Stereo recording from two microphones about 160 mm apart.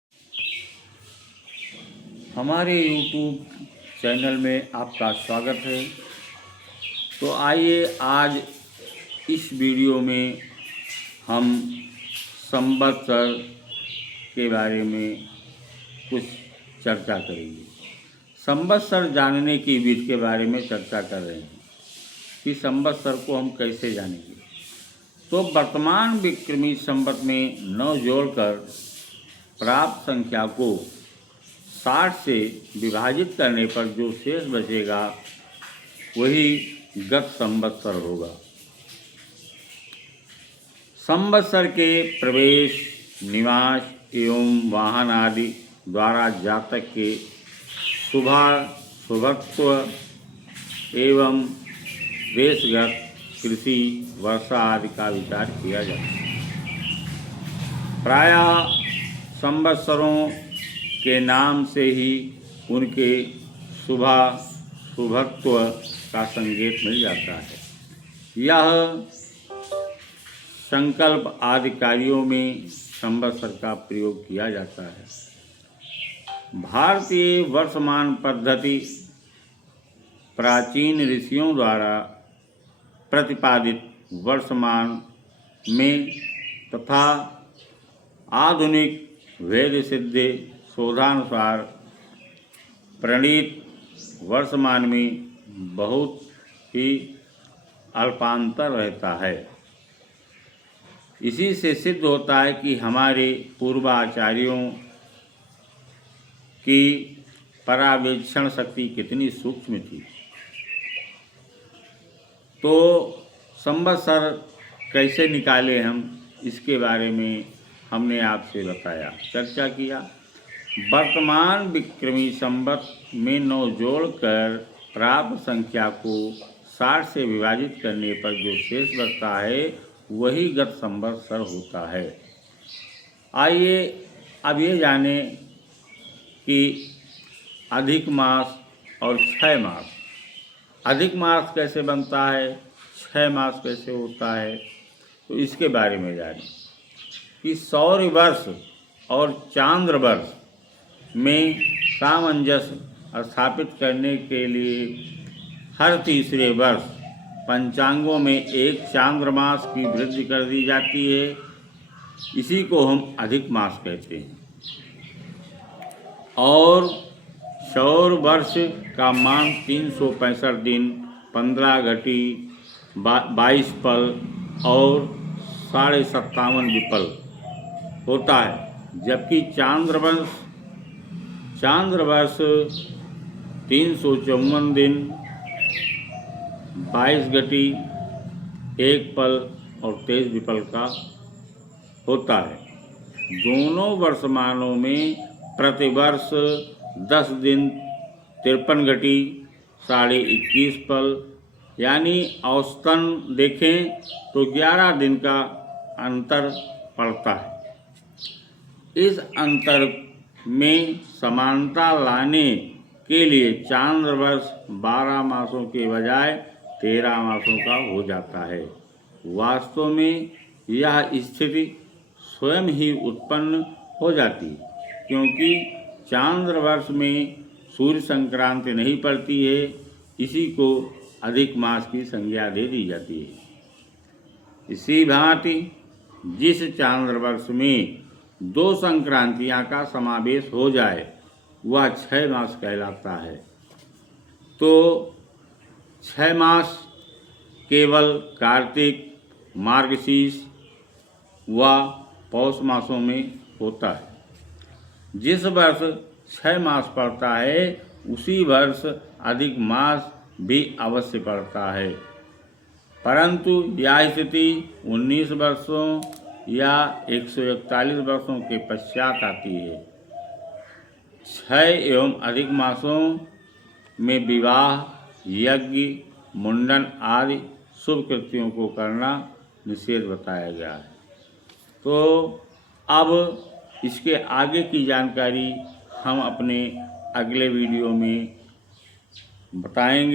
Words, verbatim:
हमारे YouTube channel में आपका स्वागत है। तो आइए आज इस वीडियो में हम संवत्सर के बारे में कुछ चर्चा करेंगे। संवत्सर जानने की विधि के बारे में चर्चा कर रहे हैं कि संवत्सर को हम कैसे जानेंगे। तो वर्तमान विक्रमी संवत में नौ जोड़कर प्राप्त संख्या को साठ से विभाजित करने पर जो शेष बचेगा वही गत संवत्सर होगा। संवत्सर के प्रवेश, निवास एवं वाहन आदि द्वारा जातक के शुभाशुभत्व एवं देशगत, कृषि, वर्षा आदि का विचार किया जाता है। प्रायः संवत्सरों के नाम से ही उनके शुभाशुभत्व का संकेत मिल जाता है। यह संकल्प आदि कार्यों में संवत्सर का प्रयोग किया जाता है। भारतीय वर्षमान पद्धति प्राचीन ऋषियों द्वारा प्रतिपादित वर्षमान में तथा आधुनिक वेद सिद्ध शोधानुसार प्रणीत वर्षमान में बहुत ही अल्पांतर रहता है। इसी से सिद्ध होता है कि हमारे पूर्वाचार्यों की परावेक्षण शक्ति कितनी सूक्ष्म थी। तो संवत्सर कैसे निकाले हम, इसके बारे में हमने आपसे बताया, चर्चा किया। वर्तमान विक्रमी संवत में नौ जोड़कर प्राप्त संख्या को साठ से विभाजित करने पर जो शेष बचता है वही गत संवत्सर होता है। आइए अब ये जाने कि अधिक मास और छः मास, अधिक मास कैसे बनता है, छः मास कैसे होता है, तो इसके बारे में जानें कि सौर वर्ष और चांद्र वर्ष में सामंजस्य स्थापित करने के लिए हर तीसरे वर्ष पंचांगों में एक चांद्रमास की वृद्धि कर दी जाती है। इसी को हम अधिक मास कहते हैं। और सौर वर्ष का मान तीन सौ पैंसठ दिन, पंद्रह घटी, बाईस पल और साढ़े सत्तावन विपल होता है। जबकि चांद्रवंश चांद्रवर्ष तीन सौ चौवन दिन, बाईस घटी, एक पल और तेईस विपल का होता है। दोनों वर्षमानों में प्रतिवर्ष दस दिन, तिरपन घटी, साढ़े इक्कीस पल, यानी औसतन देखें तो ग्यारह दिन का अंतर पड़ता है। इस अंतर में समानता लाने के लिए चांद्रवर्ष बारह मासों के बजाय तेरह मासों का हो जाता है। वास्तव में यह स्थिति स्वयं ही उत्पन्न हो जाती है, क्योंकि चांद्रवर्ष में सूर्य संक्रांति नहीं पड़ती है। इसी को अधिक मास की संज्ञा दे दी जाती है। इसी भांति जिस चांद्रवर्ष में दो संक्रांतियाँ का समावेश हो जाए वह छः मास कहलाता है। तो छः मास केवल कार्तिक, मार्गशीर्ष व पौष मासों में होता है। जिस वर्ष छः मास पड़ता है उसी वर्ष अधिक मास भी अवश्य पड़ता है। परंतु यह स्थिति उन्नीस वर्षों या एक सौ इकतालीस वर्षों के पश्चात आती है। छः एवं अधिक मासों में विवाह, यज्ञ, मुंडन आदि शुभ कृत्यों को करना निषेध बताया गया है। तो अब इसके आगे की जानकारी हम अपने अगले वीडियो में बताएंगे।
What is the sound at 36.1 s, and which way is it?
Speech, 15° left (ahead or behind).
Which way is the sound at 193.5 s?
15° left (ahead or behind).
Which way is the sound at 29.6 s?
15° left (ahead or behind).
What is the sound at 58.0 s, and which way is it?
Speech, 15° left (ahead or behind).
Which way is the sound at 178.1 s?
15° left (ahead or behind).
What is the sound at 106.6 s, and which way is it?
A man's voice, 15° left (ahead or behind).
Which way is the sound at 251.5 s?
15° left (ahead or behind).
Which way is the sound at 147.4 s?
15° left (ahead or behind).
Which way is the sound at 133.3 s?
15° left (ahead or behind).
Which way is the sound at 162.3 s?
15° left (ahead or behind).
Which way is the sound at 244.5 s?
15° left (ahead or behind).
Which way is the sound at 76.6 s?
15° left (ahead or behind).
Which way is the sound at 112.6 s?
15° left (ahead or behind).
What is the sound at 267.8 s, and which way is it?
A man's voice, 15° left (ahead or behind).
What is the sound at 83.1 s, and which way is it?
Speech, 15° left (ahead or behind).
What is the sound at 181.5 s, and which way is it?
Speech, 15° left (ahead or behind).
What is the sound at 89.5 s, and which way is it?
A man's voice, 15° left (ahead or behind).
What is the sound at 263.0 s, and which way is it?
Speech, 15° left (ahead or behind).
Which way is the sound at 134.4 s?
15° left (ahead or behind).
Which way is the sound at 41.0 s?
15° left (ahead or behind).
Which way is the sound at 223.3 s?
15° left (ahead or behind).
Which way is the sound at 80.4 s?
15° left (ahead or behind).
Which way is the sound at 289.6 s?
15° left (ahead or behind).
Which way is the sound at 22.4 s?
15° left (ahead or behind).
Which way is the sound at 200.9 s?
15° left (ahead or behind).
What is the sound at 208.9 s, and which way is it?
A man's voice, 15° left (ahead or behind).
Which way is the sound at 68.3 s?
15° left (ahead or behind).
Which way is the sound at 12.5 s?
15° left (ahead or behind).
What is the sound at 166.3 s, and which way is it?
Speech, 15° left (ahead or behind).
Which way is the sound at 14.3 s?
15° left (ahead or behind).